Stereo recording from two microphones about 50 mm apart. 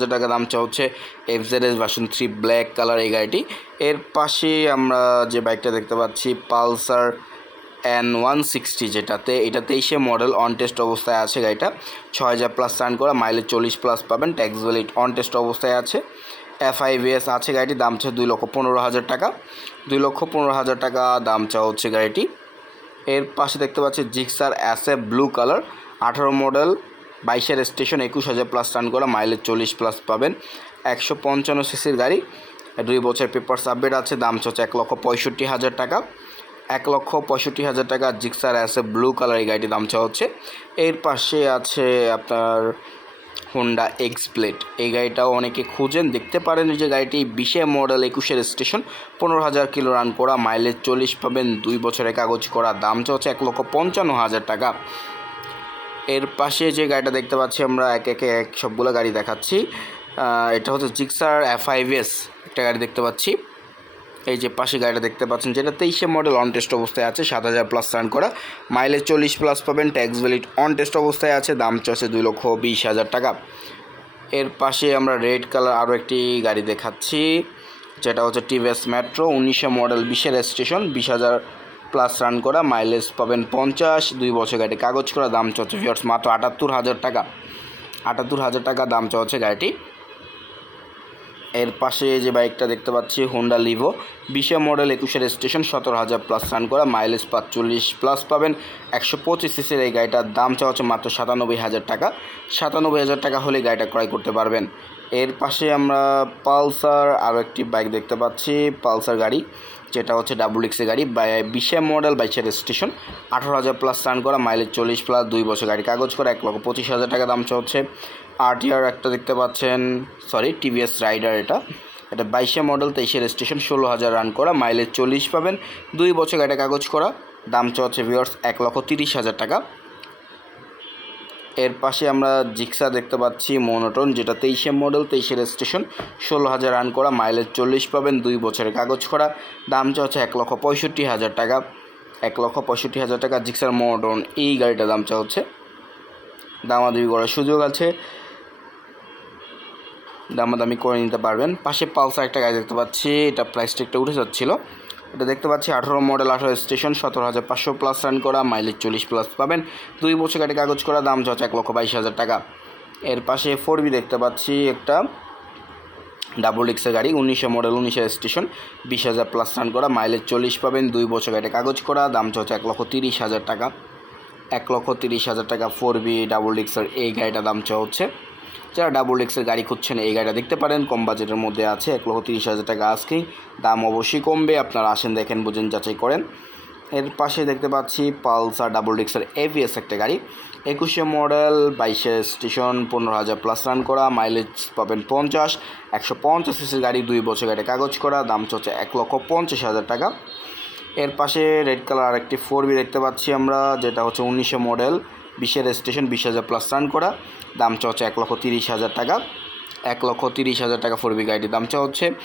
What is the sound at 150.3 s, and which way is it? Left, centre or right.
Speech, centre.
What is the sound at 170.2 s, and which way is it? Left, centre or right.
Speech, left.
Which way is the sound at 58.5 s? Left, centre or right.
Left.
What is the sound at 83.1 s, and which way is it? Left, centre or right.
Speech, left.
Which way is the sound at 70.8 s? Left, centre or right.
Centre.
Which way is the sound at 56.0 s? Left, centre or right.
Centre.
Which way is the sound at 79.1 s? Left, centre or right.
Left.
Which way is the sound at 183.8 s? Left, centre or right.
Left.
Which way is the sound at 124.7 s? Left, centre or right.
Centre.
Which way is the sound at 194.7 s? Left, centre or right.
Left.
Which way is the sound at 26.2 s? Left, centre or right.
Left.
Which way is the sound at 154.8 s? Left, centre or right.
Left.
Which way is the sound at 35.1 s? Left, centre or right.
Centre.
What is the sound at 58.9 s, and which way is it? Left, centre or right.
Speech, centre.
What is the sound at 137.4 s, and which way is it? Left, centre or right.
Speech, left.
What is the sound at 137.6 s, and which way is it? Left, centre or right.
Speech, left.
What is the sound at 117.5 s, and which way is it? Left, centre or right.
Speech, left.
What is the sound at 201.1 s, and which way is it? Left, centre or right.
Speech, left.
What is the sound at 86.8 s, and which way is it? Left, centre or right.
Speech, left.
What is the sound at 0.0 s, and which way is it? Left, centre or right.
Speech, centre.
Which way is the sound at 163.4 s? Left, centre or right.
Left.